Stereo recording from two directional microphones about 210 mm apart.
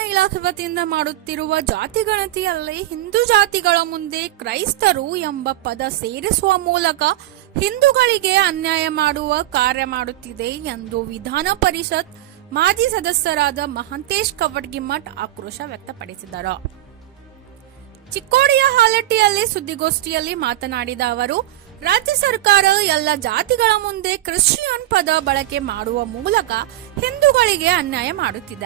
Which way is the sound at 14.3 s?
50° right (ahead or behind).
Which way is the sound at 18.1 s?
50° right (ahead or behind).